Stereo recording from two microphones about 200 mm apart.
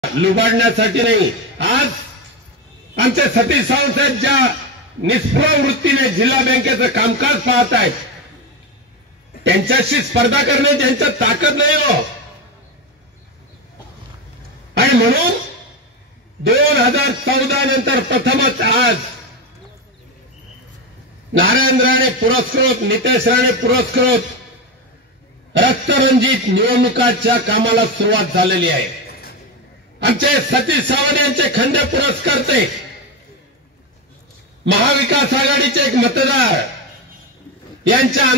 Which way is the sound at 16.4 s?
70° right (ahead or behind).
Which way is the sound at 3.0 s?
65° right (ahead or behind).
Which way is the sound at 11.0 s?
75° right (ahead or behind).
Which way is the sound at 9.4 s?
60° right (ahead or behind).